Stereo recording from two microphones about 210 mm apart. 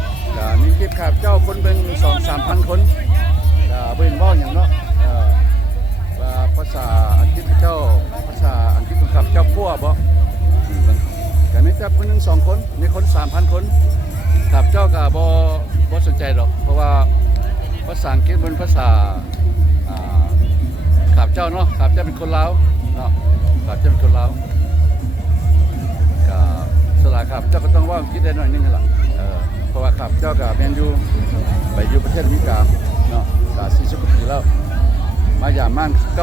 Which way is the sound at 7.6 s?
15° right (ahead or behind).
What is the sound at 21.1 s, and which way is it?
Speech, 5° right (ahead or behind).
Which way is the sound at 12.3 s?
15° right (ahead or behind).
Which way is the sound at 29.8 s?
10° right (ahead or behind).